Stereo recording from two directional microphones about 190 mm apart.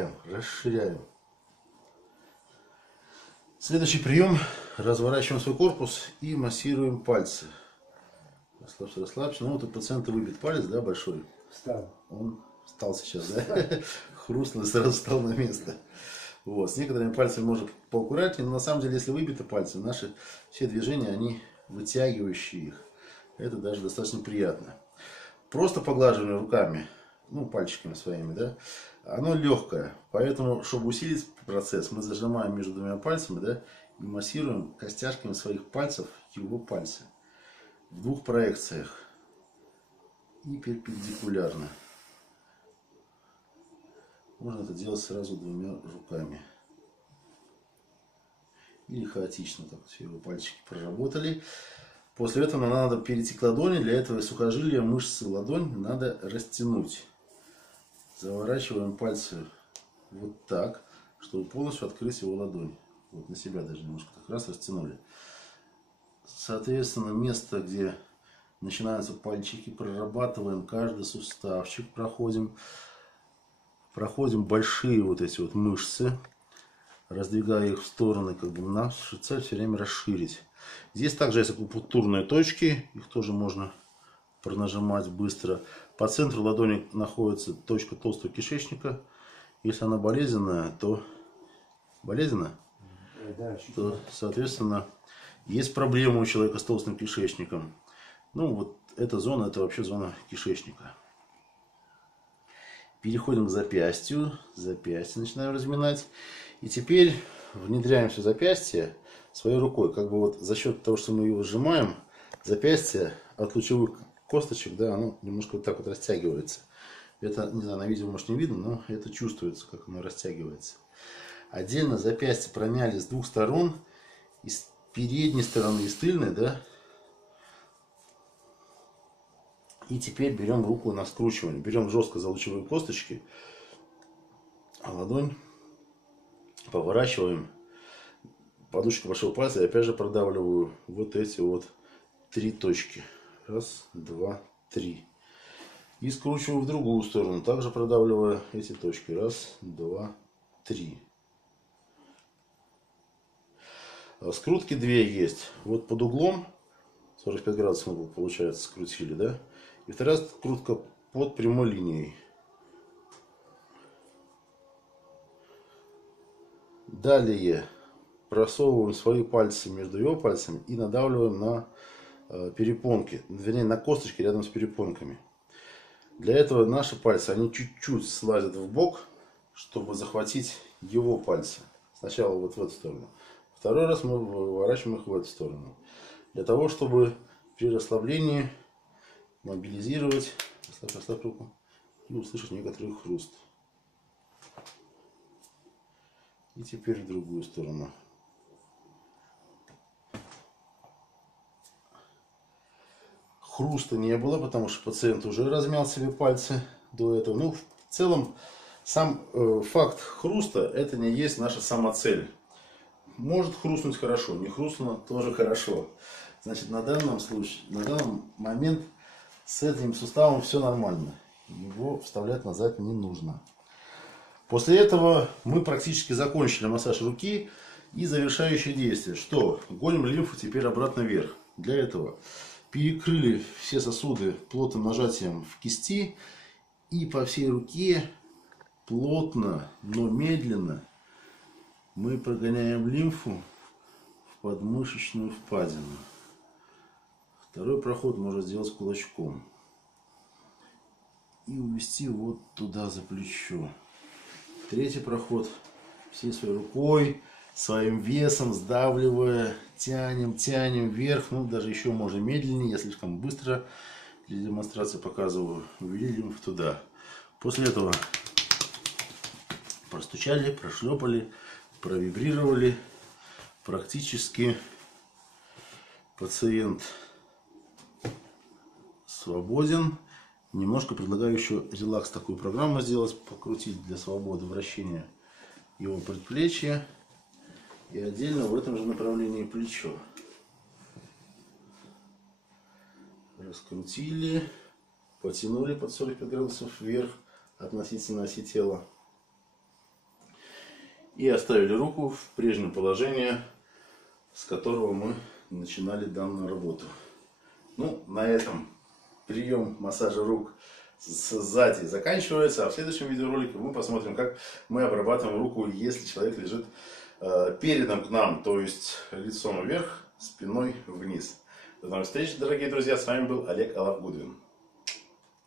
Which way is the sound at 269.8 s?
5° left (ahead or behind).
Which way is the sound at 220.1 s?
15° right (ahead or behind).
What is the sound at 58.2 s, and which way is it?
Speech, 5° right (ahead or behind).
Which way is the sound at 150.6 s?
5° left (ahead or behind).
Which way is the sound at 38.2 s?
10° right (ahead or behind).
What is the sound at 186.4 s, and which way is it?
Speech, 5° left (ahead or behind).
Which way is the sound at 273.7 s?
5° left (ahead or behind).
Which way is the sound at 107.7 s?
10° left (ahead or behind).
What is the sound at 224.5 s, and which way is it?
Speech, 15° right (ahead or behind).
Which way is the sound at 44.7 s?
5° right (ahead or behind).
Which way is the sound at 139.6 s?
10° left (ahead or behind).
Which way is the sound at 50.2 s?
5° right (ahead or behind).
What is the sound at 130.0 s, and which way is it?
Speech, centre (ahead or behind).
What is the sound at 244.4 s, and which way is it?
Speech, 10° right (ahead or behind).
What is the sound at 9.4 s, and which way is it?
Speech, centre (ahead or behind).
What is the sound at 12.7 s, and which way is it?
Speech, 5° right (ahead or behind).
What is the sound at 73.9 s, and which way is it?
Speech, 5° left (ahead or behind).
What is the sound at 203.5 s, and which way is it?
Speech, 5° right (ahead or behind).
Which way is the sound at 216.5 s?
15° right (ahead or behind).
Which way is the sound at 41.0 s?
15° right (ahead or behind).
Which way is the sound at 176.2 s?
5° left (ahead or behind).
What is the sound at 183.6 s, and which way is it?
Speech, 5° left (ahead or behind).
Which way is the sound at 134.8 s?
5° left (ahead or behind).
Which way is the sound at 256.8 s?
10° right (ahead or behind).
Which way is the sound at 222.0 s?
15° right (ahead or behind).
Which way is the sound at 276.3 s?
5° left (ahead or behind).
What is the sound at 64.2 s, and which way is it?
Speech, 5° right (ahead or behind).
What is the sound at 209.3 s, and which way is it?
Speech, centre (ahead or behind).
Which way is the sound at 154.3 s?
Centre (ahead or behind).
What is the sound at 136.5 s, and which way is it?
Speech, 5° left (ahead or behind).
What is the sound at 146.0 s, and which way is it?
Speech, 10° right (ahead or behind).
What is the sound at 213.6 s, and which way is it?
Speech, 5° right (ahead or behind).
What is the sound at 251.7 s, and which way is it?
Speech, 10° right (ahead or behind).